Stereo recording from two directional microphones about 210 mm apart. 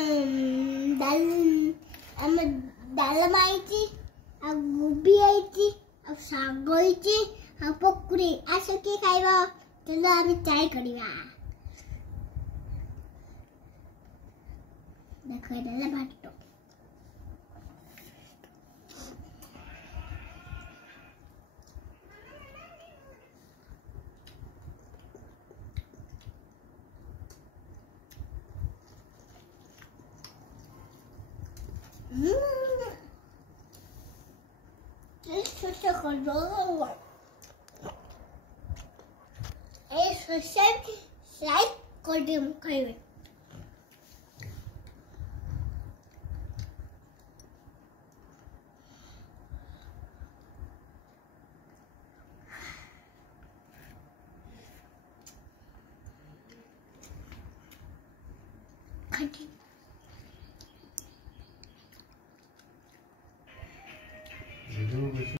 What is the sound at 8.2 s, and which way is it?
Child singing, 20° right (ahead or behind).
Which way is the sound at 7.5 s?
80° right.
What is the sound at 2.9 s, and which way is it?
Child singing, 20° right (ahead or behind).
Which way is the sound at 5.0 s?
20° right (ahead or behind).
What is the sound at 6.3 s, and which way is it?
A child's voice, 90° right.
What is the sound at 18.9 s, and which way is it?
Printer, 20° right (ahead or behind).